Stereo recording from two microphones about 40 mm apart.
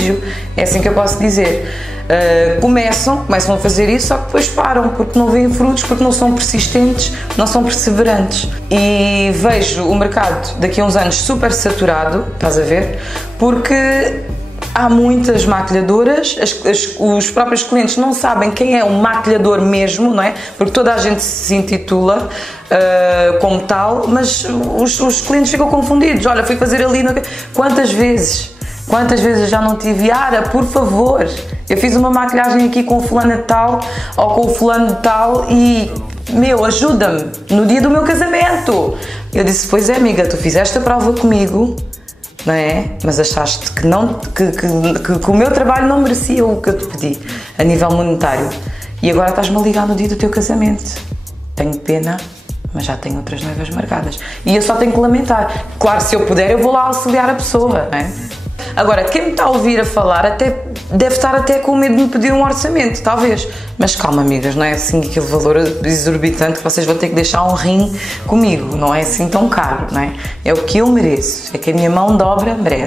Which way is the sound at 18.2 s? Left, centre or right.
Centre.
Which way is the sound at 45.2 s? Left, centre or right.
Centre.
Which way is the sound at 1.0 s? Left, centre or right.
Left.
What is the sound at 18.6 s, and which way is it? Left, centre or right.
Speech, centre.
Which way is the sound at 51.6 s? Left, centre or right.
Centre.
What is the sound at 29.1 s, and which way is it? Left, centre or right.
Speech, centre.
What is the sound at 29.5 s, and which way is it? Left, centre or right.
Speech, centre.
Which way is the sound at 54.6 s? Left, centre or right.
Centre.